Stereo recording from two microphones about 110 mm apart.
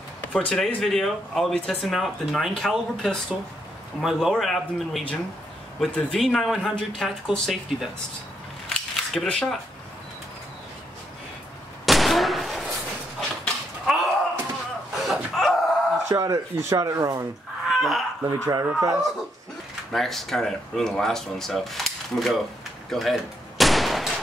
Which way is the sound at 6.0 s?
Centre (ahead or behind).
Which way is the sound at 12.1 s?
Centre (ahead or behind).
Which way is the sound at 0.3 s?
10° left (ahead or behind).